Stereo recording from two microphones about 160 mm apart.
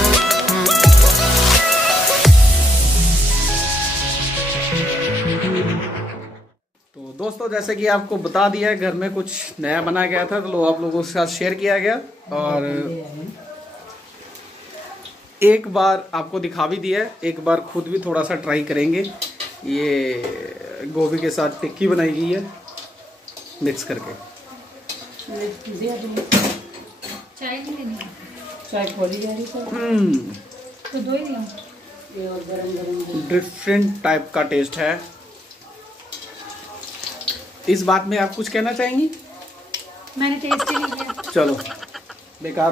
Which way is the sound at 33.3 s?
5° right (ahead or behind).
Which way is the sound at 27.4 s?
60° right (ahead or behind).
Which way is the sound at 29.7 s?
Centre (ahead or behind).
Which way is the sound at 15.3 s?
10° right (ahead or behind).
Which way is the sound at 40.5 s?
Centre (ahead or behind).